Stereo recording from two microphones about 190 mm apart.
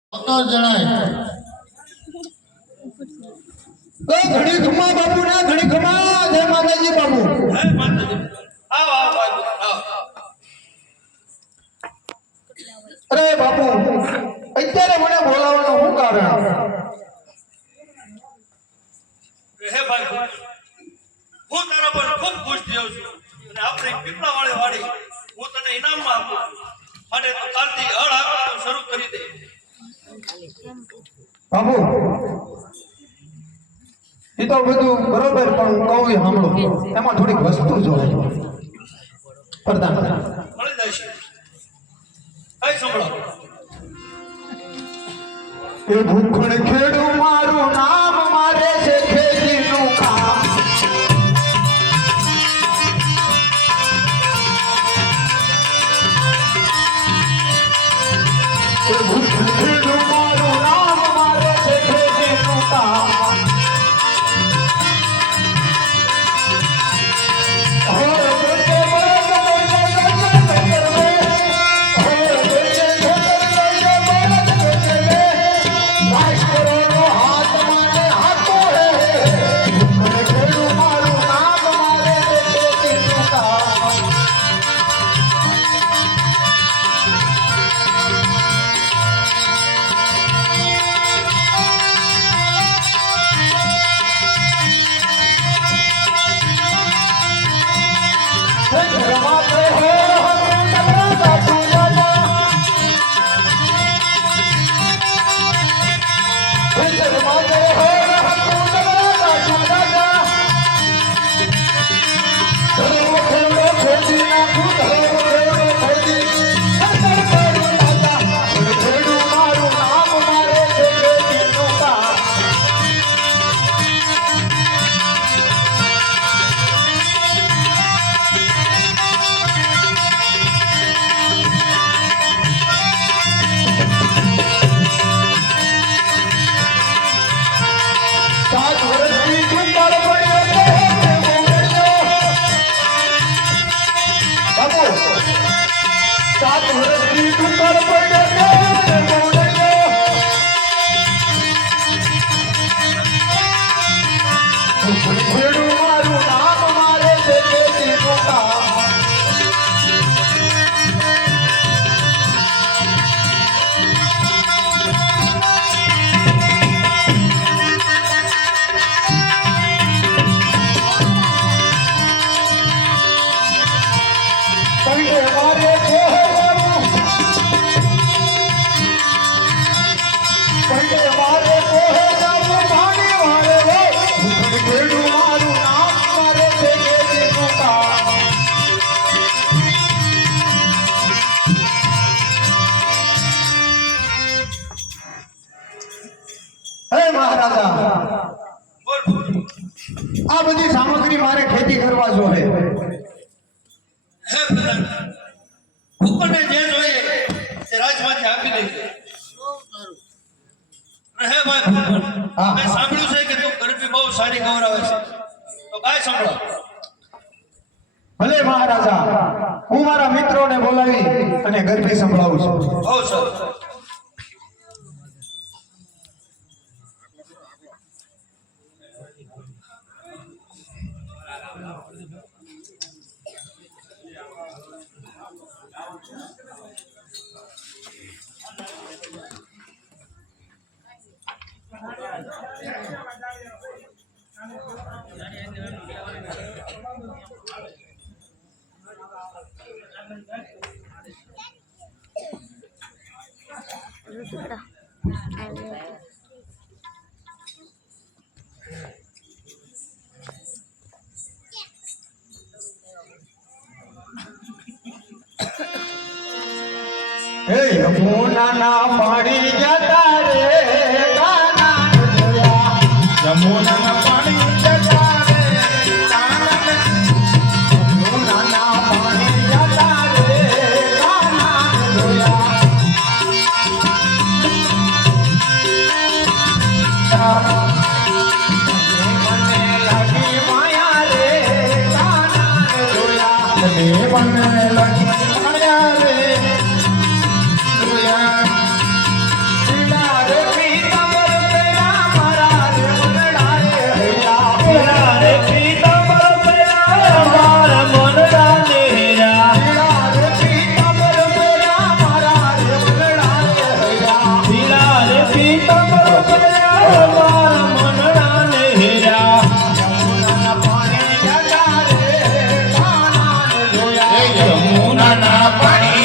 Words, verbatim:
Doctor જણાય તો ઘણી ખમા બાપુ ના ઘણી ખમા જય માતાજી બાપુ જય માતાજી આવ આવ આવ અરે બાપુ અત્યારે મને બોલાવવાનું શું કારણ હે ભાઈ હું તારા પર ખૂબ ખુશ થયો છું અને આપણી પીપળા વાળી વાડી હું તને ઇનામમાં આપું માટે તો કાલથી હળ હાંકવાનું શરૂ કરી દે બાપુ એ તો બધું બરોબર પણ કહું સાંભળો એમાં થોડીક વસ્તુ જોઈએ પ્રધાન મળી જશે કઈ સાંભળો એ ભૂખણ ખેડું મારું નામ મારે છે ખેતીનું કામ એ ભૂખણ ખેડું મારું નામ મારે છે ખેતીનું કામ આ બધી સામગ્રી મારે ખેતી કરવા જોઈએ. હે પ્રધાન, ઉપરને જે જોઈએ તે રાજમાંથી આપી દેજો. હે ભાઈ ફૂફણ, મેં સાંભળ્યું છે કે તું ગરબી બહુ સારી ગવરાવે છે, તો કાંઈ સાંભળો. ભલે મહારાજા, હું મારા મિત્રોને બોલાવી અને ગરબી સંભળાવું છું. બહુ સરસ. Hey, Yamuna na paani jata re, Kana jaya. Yamuna na paani jata re, Kana jaya. Yamuna na paani jata re, Kana jaya. Mane lagi maya re, Kana jaya. Mane lagi maya re. Yamuna na paani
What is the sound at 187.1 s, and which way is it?
Music, 25° left (ahead or behind).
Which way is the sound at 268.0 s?
35° left (ahead or behind).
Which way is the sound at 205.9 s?
25° left (ahead or behind).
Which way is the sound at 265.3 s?
30° left (ahead or behind).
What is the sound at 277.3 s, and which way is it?
Music, 30° left (ahead or behind).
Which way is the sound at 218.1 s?
40° left (ahead or behind).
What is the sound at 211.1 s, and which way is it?
A man's voice, 35° left (ahead or behind).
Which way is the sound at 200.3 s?
30° left (ahead or behind).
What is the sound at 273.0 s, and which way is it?
Music, 30° left (ahead or behind).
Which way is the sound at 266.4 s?
35° left (ahead or behind).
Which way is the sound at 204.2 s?
25° left (ahead or behind).